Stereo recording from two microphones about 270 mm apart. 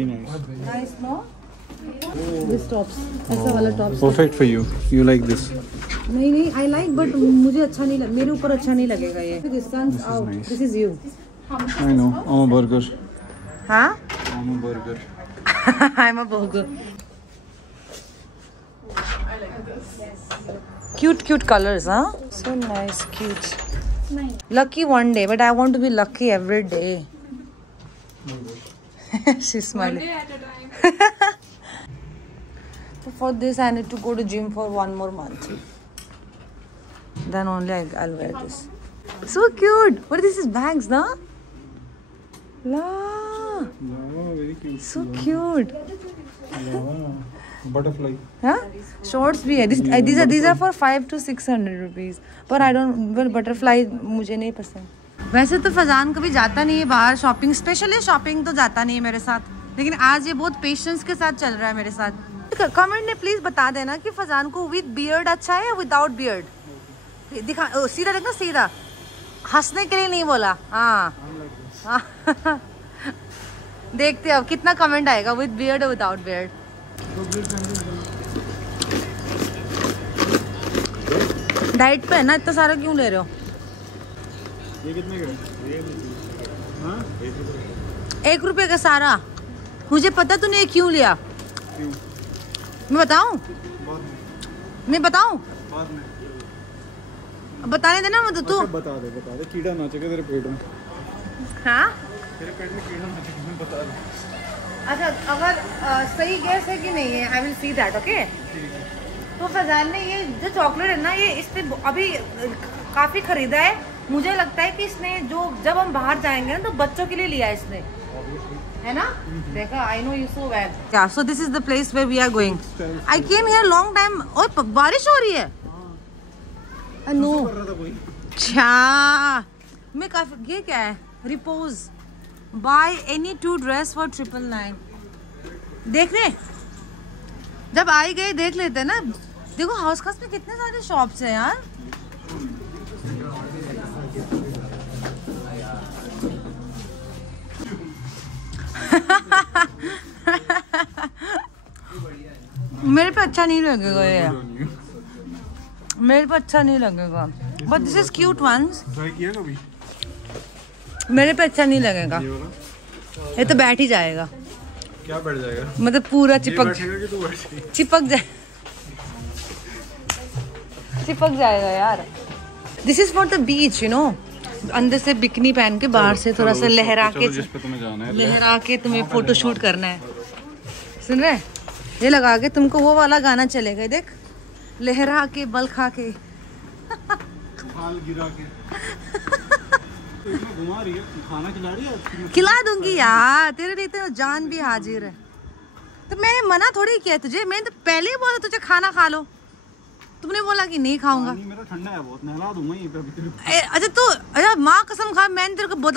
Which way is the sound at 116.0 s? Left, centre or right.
Centre.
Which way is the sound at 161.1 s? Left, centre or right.
Centre.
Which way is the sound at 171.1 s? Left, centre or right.
Centre.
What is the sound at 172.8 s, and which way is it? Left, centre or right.
Speech, centre.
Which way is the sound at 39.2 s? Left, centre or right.
Centre.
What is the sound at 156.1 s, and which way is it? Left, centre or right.
Speech, left.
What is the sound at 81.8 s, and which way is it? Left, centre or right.
Speech, left.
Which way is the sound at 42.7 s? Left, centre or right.
Centre.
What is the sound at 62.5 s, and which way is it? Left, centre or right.
Speech, centre.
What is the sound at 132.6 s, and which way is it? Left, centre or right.
Speech, centre.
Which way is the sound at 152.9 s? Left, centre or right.
Centre.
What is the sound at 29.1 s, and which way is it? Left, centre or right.
A woman's voice, centre.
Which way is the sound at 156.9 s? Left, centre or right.
Left.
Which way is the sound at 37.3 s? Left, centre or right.
Centre.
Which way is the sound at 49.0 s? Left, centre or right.
Centre.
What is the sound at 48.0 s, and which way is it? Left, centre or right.
A woman's voice, left.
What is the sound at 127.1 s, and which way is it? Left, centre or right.
A man's voice, centre.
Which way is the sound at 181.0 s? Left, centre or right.
Centre.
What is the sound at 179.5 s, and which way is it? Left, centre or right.
A man's voice, centre.